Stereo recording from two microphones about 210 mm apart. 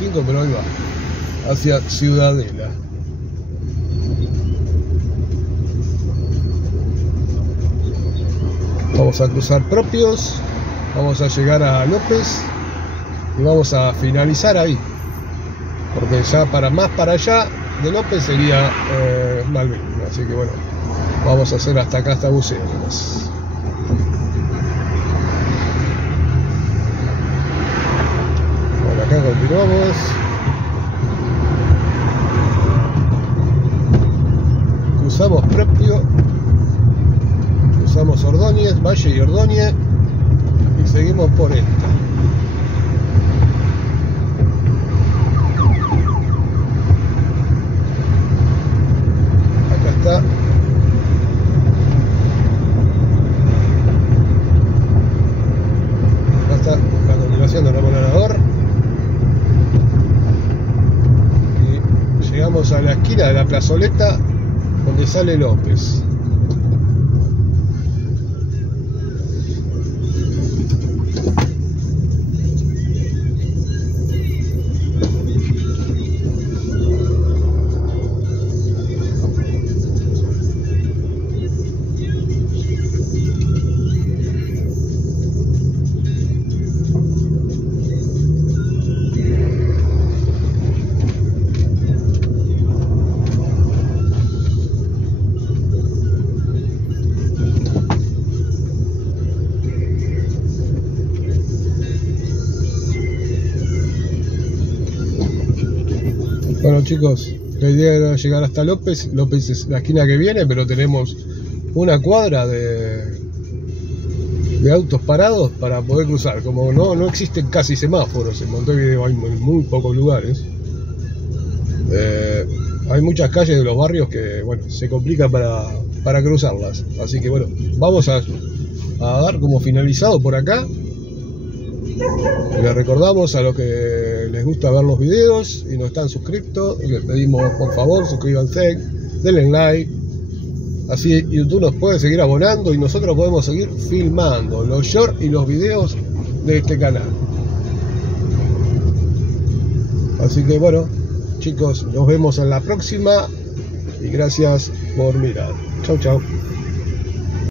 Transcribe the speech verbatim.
cinco, pero ahí va, hacia Ciudadela. Vamos a cruzar Propios, vamos a llegar a López y vamos a finalizar ahí, porque ya para más para allá de López sería eh, Malvin, así que bueno, vamos a hacer hasta acá, hasta Buceo nomás. Bueno, acá continuamos. Cruzamos Propio, cruzamos Ordóñez, Valle y Ordóñez, y seguimos por esta. Acá está. Acá está la continuación de Ramón Arador. Y llegamos a la esquina de la plazoleta donde sale López. Bueno chicos, la idea era llegar hasta López. López es la esquina que viene, pero tenemos una cuadra de, de autos parados para poder cruzar. Como no, no existen casi semáforos, en Montevideo hay muy, muy pocos lugares. Eh, hay muchas calles de los barrios que bueno, se complica para, para cruzarlas. Así que bueno, vamos a, a dar como finalizado por acá. Les recordamos a los que les gusta ver los videos y no están suscritos, les pedimos por favor suscríbanse, denle like, así YouTube nos puede seguir abonando y nosotros podemos seguir filmando los shorts y los videos de este canal. Así que bueno chicos, nos vemos en la próxima y gracias por mirar. Chau chau.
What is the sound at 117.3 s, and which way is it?
Speech, 20° left (ahead or behind).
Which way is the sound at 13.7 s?
20° left (ahead or behind).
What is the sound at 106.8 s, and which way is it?
A man's voice, 20° left (ahead or behind).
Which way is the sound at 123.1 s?
20° left (ahead or behind).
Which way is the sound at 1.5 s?
20° left (ahead or behind).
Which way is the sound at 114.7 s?
20° left (ahead or behind).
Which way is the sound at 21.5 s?
20° left (ahead or behind).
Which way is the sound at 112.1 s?
20° left (ahead or behind).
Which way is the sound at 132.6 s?
20° left (ahead or behind).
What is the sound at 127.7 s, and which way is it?
Speech, 20° left (ahead or behind).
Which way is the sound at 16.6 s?
20° left (ahead or behind).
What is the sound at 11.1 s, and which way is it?
Speech, 20° left (ahead or behind).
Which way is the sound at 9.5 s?
20° left (ahead or behind).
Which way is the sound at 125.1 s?
10° left (ahead or behind).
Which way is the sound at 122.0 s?
20° left (ahead or behind).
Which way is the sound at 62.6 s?
20° left (ahead or behind).